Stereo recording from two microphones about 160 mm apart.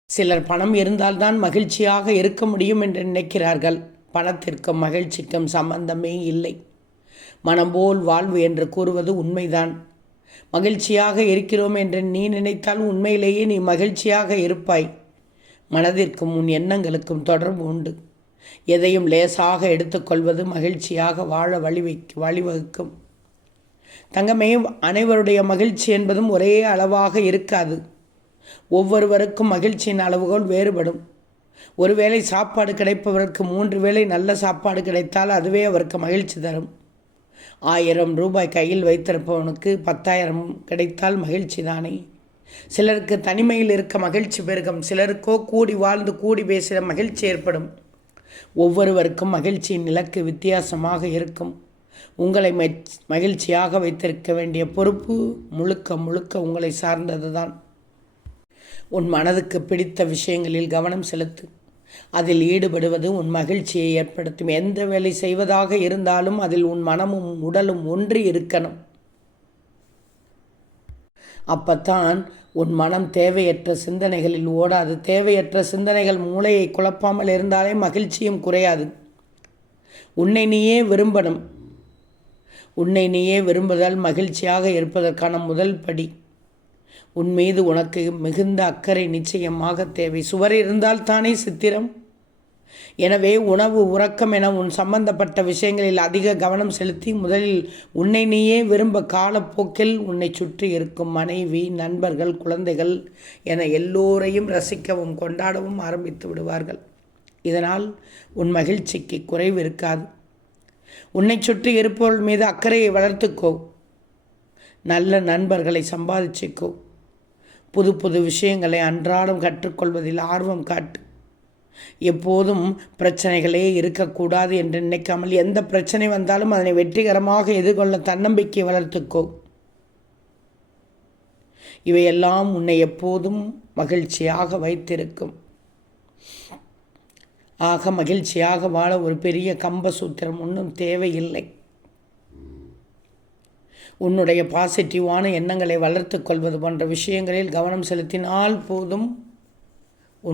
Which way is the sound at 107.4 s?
45° left (ahead or behind).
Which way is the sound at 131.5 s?
45° left (ahead or behind).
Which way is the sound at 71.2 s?
50° left (ahead or behind).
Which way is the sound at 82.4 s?
45° left (ahead or behind).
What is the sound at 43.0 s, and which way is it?
Speech, 45° left (ahead or behind).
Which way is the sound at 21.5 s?
45° left (ahead or behind).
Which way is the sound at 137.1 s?
45° left (ahead or behind).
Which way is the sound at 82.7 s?
40° left (ahead or behind).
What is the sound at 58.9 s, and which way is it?
Speech, 45° left (ahead or behind).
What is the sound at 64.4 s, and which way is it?
Speech, 45° left (ahead or behind).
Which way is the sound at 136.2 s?
35° left (ahead or behind).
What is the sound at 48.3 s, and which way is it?
Speech, 40° left (ahead or behind).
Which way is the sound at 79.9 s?
40° left (ahead or behind).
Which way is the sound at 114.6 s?
45° left (ahead or behind).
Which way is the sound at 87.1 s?
40° left (ahead or behind).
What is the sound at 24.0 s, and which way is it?
Speech, 45° left (ahead or behind).